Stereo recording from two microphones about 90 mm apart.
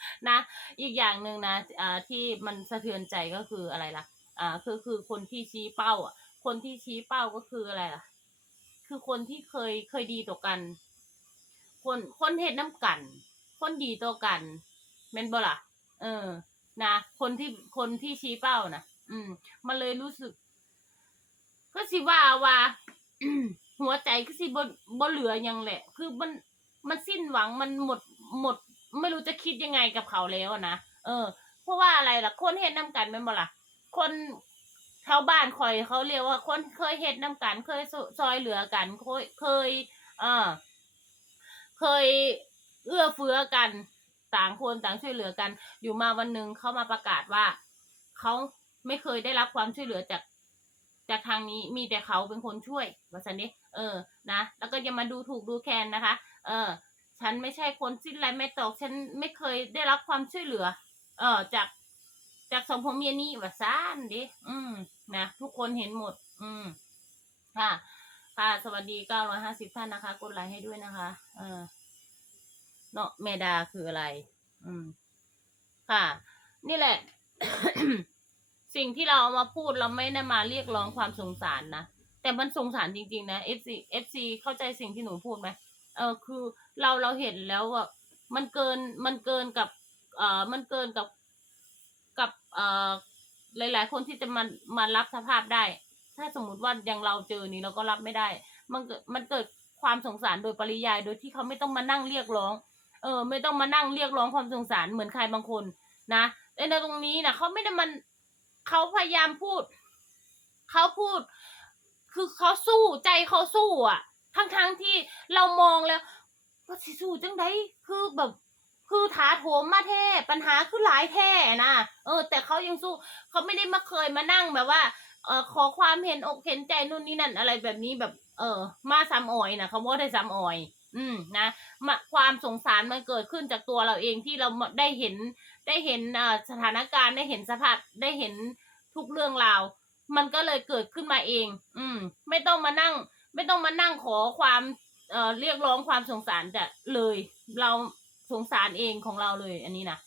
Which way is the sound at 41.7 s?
15° right (ahead or behind).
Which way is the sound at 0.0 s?
20° right (ahead or behind).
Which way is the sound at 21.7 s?
20° right (ahead or behind).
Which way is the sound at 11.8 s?
10° right (ahead or behind).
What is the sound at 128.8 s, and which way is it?
A woman's voice, 20° right (ahead or behind).